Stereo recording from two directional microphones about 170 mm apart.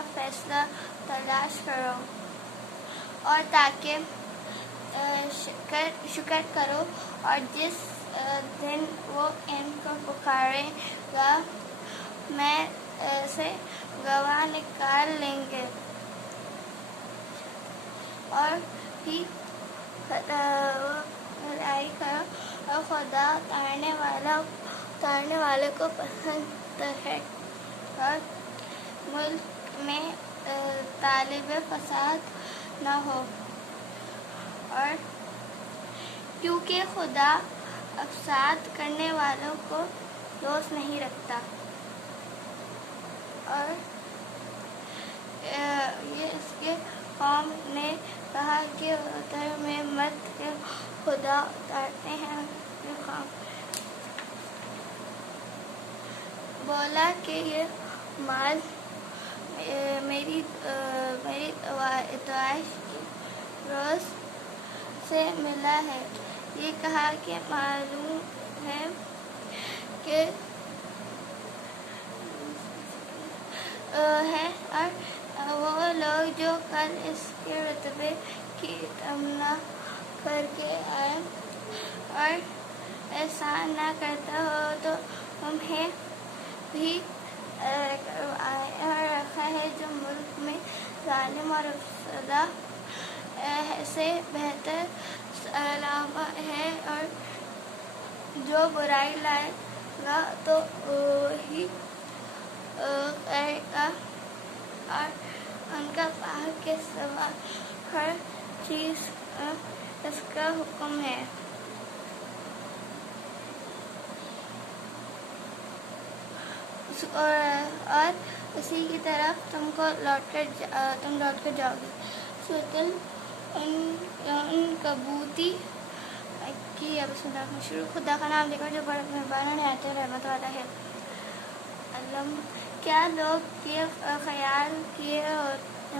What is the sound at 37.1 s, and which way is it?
A woman's voice, 10° left (ahead or behind).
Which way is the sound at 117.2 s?
15° right (ahead or behind).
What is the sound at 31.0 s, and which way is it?
A woman's voice, 5° left (ahead or behind).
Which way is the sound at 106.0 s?
Centre (ahead or behind).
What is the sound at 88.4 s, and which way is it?
Female singing, 15° left (ahead or behind).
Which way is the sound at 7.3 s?
15° left (ahead or behind).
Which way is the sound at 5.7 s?
5° left (ahead or behind).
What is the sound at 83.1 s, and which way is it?
Music, 5° right (ahead or behind).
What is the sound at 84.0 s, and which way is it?
Music, 5° left (ahead or behind).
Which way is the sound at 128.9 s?
20° left (ahead or behind).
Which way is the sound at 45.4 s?
Centre (ahead or behind).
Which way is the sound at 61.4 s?
Centre (ahead or behind).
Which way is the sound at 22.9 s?
20° left (ahead or behind).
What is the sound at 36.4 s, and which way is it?
A woman's voice, 5° right (ahead or behind).